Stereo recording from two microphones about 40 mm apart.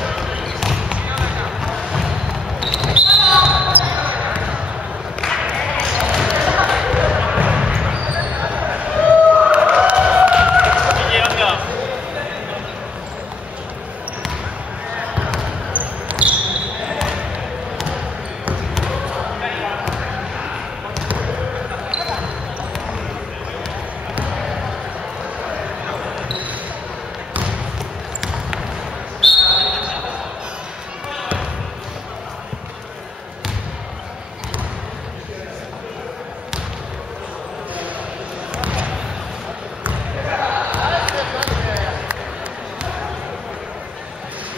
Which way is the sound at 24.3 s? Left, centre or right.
Centre.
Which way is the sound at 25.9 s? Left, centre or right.
Centre.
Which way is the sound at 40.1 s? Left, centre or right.
Right.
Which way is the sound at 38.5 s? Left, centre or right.
Right.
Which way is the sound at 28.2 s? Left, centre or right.
Centre.